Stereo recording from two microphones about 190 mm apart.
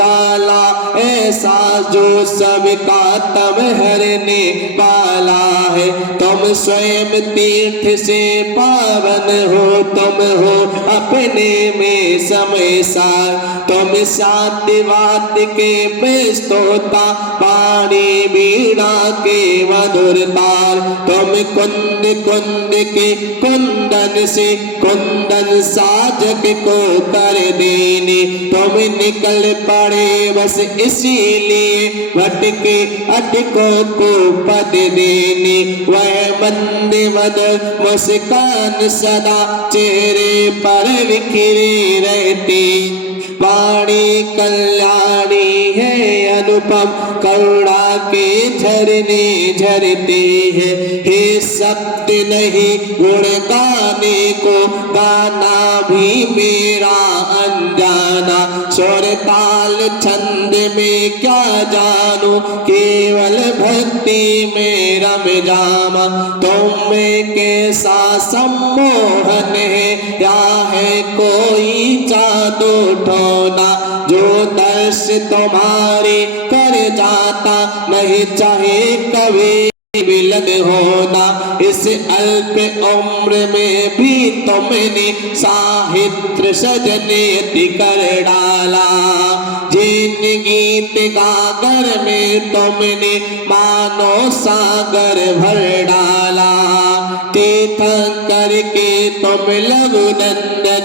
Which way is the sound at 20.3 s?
70° right (ahead or behind).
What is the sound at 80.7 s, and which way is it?
Music, 65° right (ahead or behind).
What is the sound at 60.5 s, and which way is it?
Music, 70° right (ahead or behind).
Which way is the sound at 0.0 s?
70° right (ahead or behind).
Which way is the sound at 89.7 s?
70° right (ahead or behind).